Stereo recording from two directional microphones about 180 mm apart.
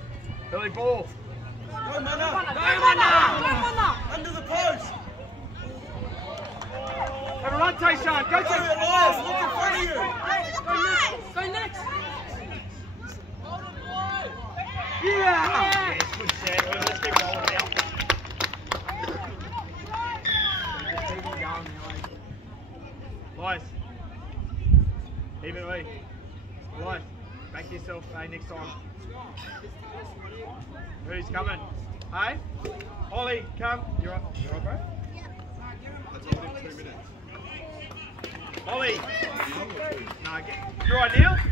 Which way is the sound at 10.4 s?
Centre (ahead or behind).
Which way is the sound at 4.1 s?
20° right (ahead or behind).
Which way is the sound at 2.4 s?
Centre (ahead or behind).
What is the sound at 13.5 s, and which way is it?
Vehicle, 25° right (ahead or behind).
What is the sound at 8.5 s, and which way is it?
Speech, 20° right (ahead or behind).